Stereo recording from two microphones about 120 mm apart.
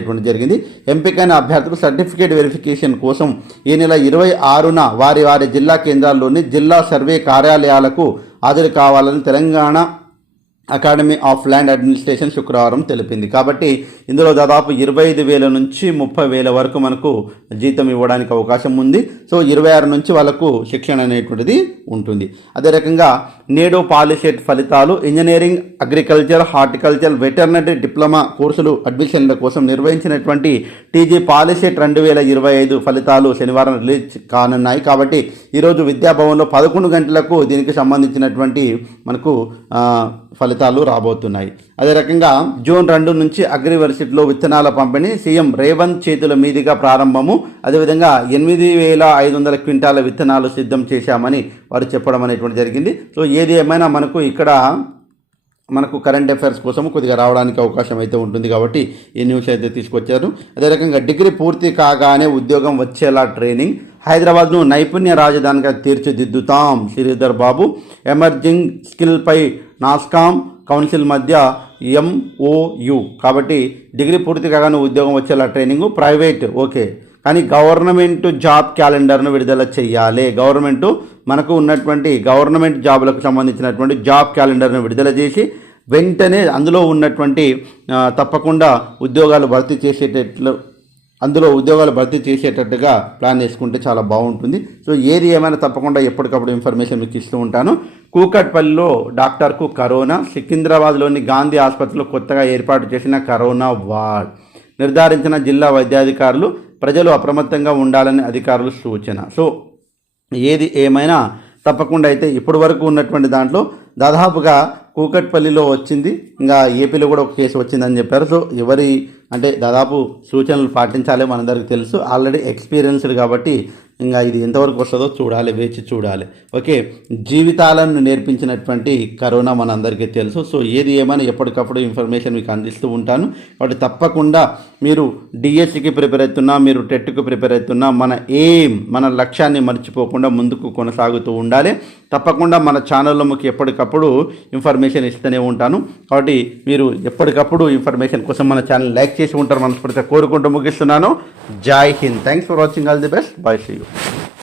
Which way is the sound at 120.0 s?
15° right (ahead or behind).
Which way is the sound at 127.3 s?
40° right (ahead or behind).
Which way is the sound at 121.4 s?
40° right (ahead or behind).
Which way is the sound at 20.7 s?
60° right (ahead or behind).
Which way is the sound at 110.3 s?
Centre (ahead or behind).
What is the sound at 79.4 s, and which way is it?
Speech, 20° right (ahead or behind).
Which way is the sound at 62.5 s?
25° right (ahead or behind).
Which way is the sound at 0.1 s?
35° right (ahead or behind).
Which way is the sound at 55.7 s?
25° right (ahead or behind).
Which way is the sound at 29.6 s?
25° right (ahead or behind).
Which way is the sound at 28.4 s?
45° right (ahead or behind).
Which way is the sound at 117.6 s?
25° right (ahead or behind).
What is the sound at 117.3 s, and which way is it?
Speech, 40° right (ahead or behind).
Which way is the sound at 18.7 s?
20° right (ahead or behind).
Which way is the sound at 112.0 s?
20° right (ahead or behind).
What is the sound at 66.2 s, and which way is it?
A man's voice, 25° right (ahead or behind).